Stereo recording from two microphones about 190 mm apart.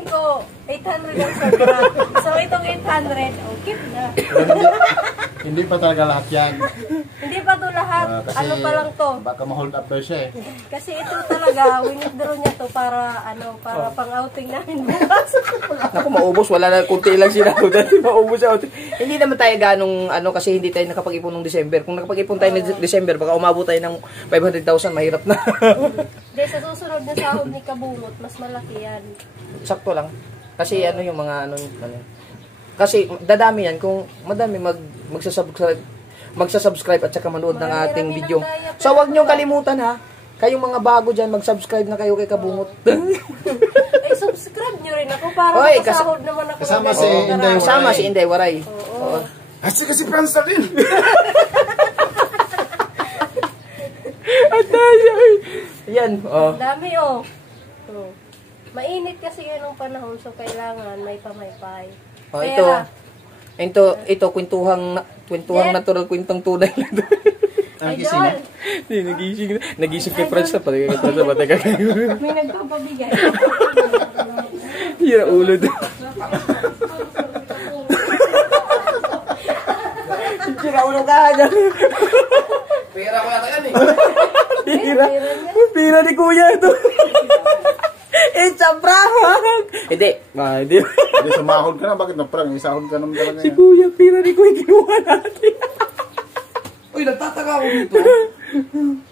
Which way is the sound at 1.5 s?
10° right (ahead or behind).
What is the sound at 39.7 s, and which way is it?
Speech, 5° right (ahead or behind).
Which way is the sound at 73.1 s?
5° left (ahead or behind).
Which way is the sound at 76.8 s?
10° left (ahead or behind).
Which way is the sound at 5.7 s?
30° left (ahead or behind).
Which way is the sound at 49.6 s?
35° left (ahead or behind).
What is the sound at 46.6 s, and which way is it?
Speech, 50° left (ahead or behind).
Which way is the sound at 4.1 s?
10° right (ahead or behind).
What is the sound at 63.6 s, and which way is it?
Speech, centre (ahead or behind).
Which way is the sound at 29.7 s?
5° right (ahead or behind).